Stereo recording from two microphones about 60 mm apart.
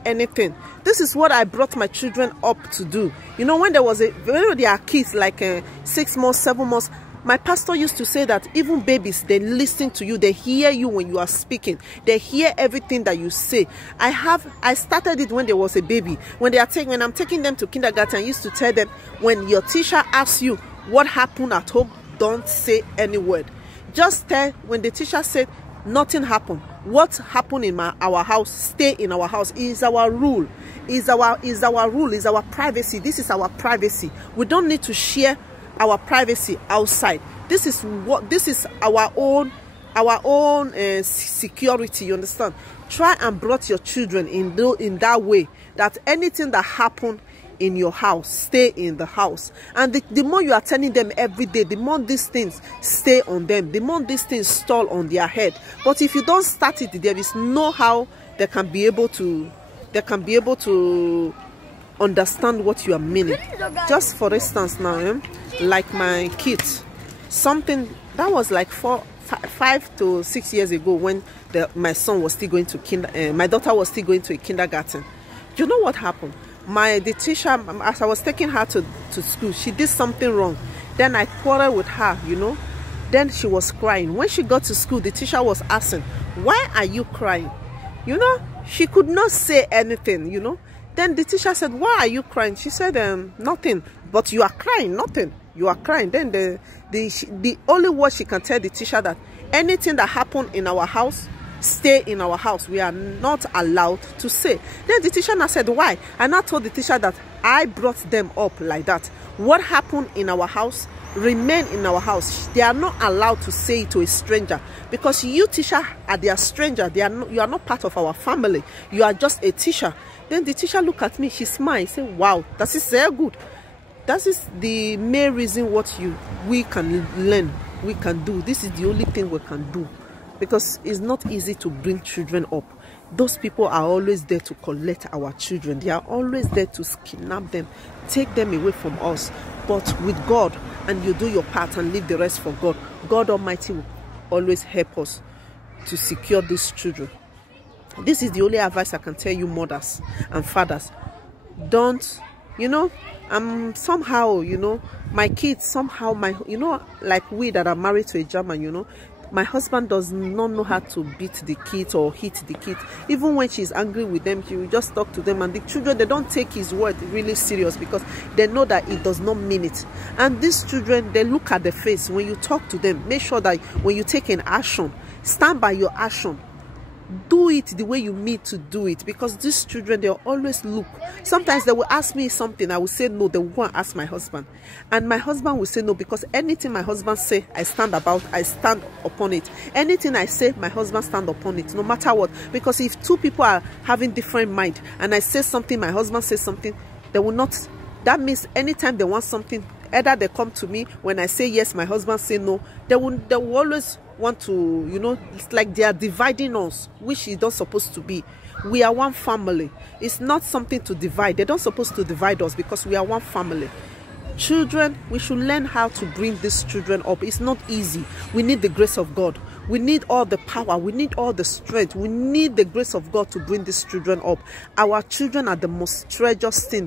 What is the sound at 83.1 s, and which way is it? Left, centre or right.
Speech, right.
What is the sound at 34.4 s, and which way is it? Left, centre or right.
Speech, right.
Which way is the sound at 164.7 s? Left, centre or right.
Right.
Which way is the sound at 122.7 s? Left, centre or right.
Right.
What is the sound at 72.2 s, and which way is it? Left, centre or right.
Speech, right.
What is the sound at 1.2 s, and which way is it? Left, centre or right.
Speech, right.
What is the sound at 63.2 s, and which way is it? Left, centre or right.
Speech, left.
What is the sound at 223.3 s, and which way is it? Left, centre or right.
Speech, right.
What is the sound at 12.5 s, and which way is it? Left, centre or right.
Speech, right.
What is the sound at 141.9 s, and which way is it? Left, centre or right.
Speech, right.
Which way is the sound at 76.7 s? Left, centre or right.
Right.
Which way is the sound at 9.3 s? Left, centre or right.
Centre.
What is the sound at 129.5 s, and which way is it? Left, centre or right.
Speech, right.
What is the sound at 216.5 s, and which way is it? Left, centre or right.
Speech, right.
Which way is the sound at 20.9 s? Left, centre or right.
Centre.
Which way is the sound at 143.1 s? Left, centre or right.
Right.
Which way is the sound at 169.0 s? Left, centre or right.
Right.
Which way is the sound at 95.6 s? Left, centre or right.
Right.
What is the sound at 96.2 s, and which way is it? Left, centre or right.
Speech, right.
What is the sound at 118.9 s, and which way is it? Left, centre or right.
Speech, right.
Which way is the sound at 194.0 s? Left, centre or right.
Right.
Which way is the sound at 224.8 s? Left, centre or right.
Right.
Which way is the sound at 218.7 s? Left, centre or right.
Centre.